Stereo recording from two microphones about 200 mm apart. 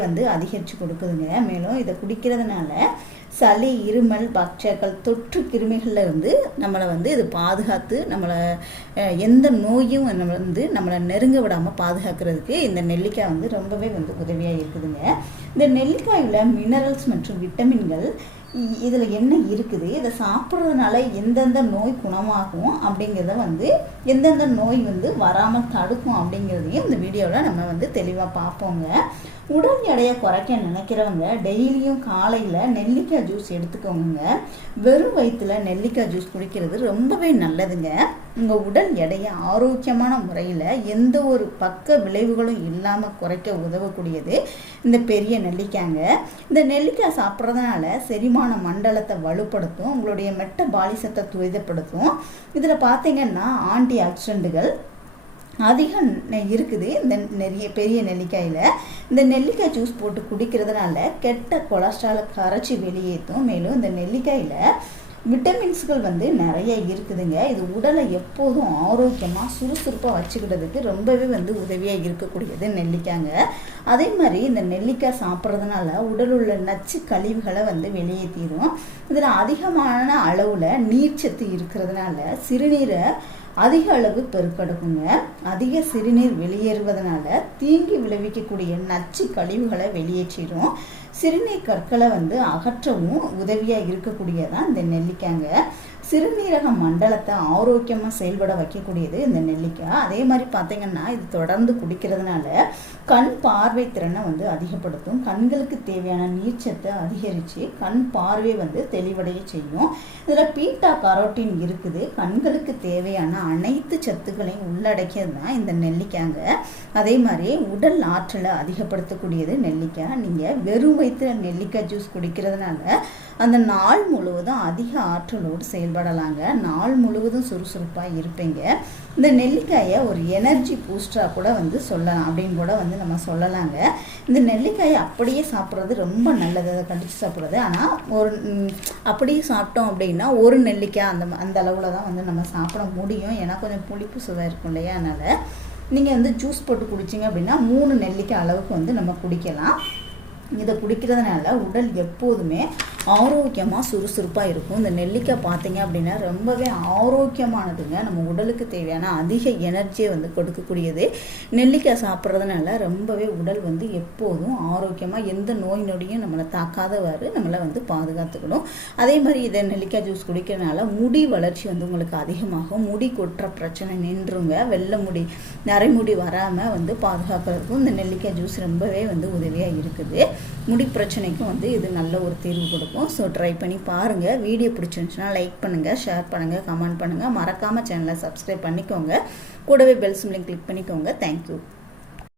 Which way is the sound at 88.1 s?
55° right (ahead or behind).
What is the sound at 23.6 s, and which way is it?
A woman's voice, 55° right (ahead or behind).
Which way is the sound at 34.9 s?
55° right (ahead or behind).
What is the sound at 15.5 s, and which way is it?
A woman's voice, 55° right (ahead or behind).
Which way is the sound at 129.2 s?
55° right (ahead or behind).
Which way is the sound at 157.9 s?
45° right (ahead or behind).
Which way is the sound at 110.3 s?
55° right (ahead or behind).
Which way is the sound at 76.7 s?
55° right (ahead or behind).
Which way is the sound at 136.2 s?
40° right (ahead or behind).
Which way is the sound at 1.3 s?
55° right (ahead or behind).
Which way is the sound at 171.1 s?
45° right (ahead or behind).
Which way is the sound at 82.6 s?
55° right (ahead or behind).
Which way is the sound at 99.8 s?
55° right (ahead or behind).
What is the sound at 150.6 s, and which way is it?
A woman's voice, 55° right (ahead or behind).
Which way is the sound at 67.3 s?
55° right (ahead or behind).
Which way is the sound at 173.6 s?
50° right (ahead or behind).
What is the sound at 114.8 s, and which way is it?
A woman's voice, 50° right (ahead or behind).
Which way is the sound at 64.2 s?
55° right (ahead or behind).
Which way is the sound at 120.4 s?
55° right (ahead or behind).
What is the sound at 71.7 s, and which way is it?
A woman's voice, 55° right (ahead or behind).